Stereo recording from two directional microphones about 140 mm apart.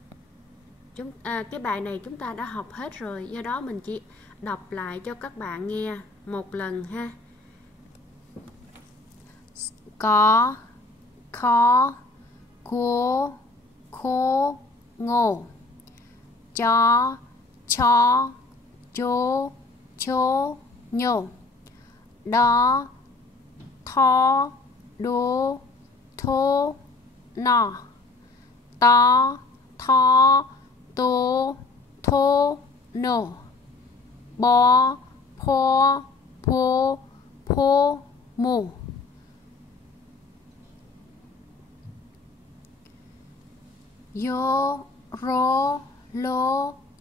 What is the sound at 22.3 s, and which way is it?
A woman's voice, 25° left (ahead or behind).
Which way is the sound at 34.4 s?
25° left (ahead or behind).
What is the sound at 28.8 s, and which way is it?
Speech, 25° left (ahead or behind).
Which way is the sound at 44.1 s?
20° left (ahead or behind).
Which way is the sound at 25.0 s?
25° left (ahead or behind).